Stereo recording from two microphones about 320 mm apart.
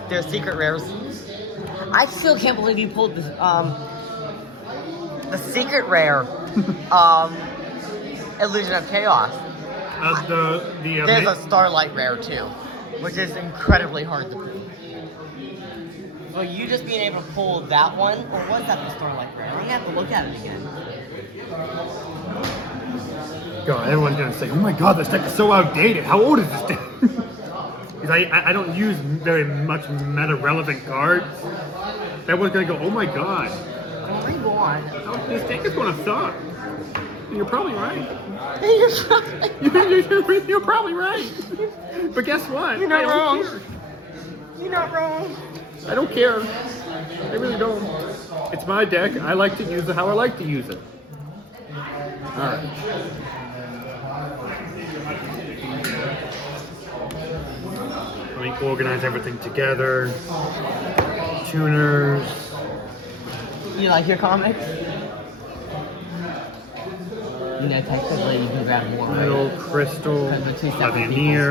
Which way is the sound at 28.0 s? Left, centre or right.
Centre.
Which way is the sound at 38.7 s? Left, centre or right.
Centre.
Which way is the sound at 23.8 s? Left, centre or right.
Centre.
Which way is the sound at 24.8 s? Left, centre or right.
Centre.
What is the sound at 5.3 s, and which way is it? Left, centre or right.
A man's voice, centre.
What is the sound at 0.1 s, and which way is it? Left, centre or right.
Speech, centre.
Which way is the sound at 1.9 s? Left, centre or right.
Centre.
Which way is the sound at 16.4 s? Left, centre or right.
Right.